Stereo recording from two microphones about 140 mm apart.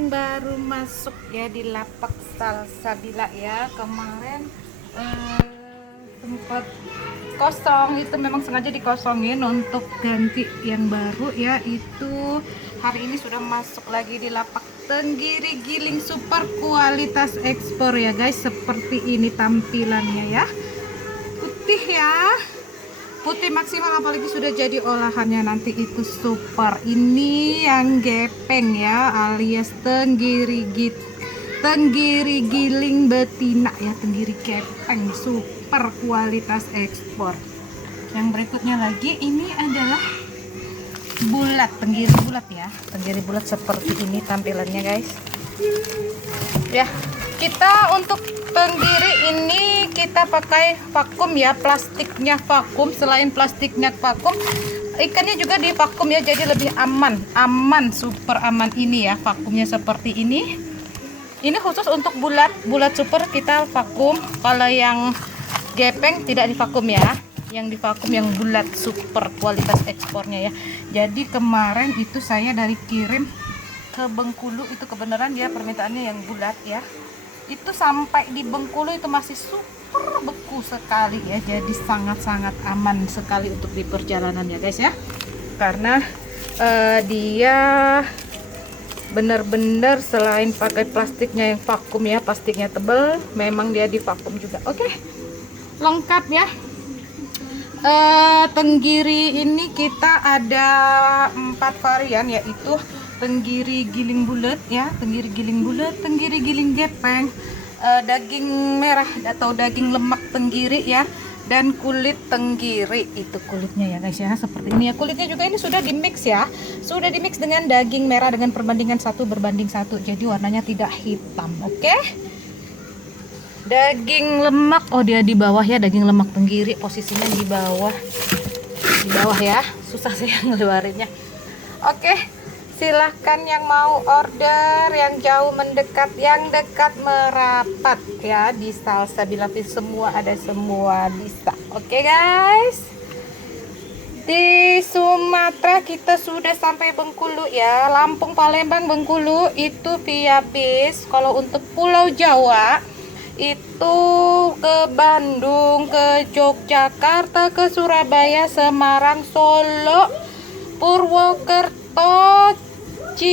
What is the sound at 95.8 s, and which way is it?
Speech, 30° left (ahead or behind).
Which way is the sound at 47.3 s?
10° left (ahead or behind).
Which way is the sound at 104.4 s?
20° left (ahead or behind).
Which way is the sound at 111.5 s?
20° left (ahead or behind).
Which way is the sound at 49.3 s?
10° left (ahead or behind).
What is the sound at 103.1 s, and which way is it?
Music, 30° left (ahead or behind).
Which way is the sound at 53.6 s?
15° left (ahead or behind).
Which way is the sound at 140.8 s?
20° left (ahead or behind).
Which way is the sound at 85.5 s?
15° left (ahead or behind).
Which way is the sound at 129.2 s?
5° left (ahead or behind).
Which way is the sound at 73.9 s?
20° left (ahead or behind).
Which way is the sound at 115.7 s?
25° left (ahead or behind).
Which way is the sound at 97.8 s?
25° left (ahead or behind).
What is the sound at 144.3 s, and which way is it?
Child singing, 5° left (ahead or behind).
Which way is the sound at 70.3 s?
15° left (ahead or behind).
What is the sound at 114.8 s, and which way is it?
Speech, 30° left (ahead or behind).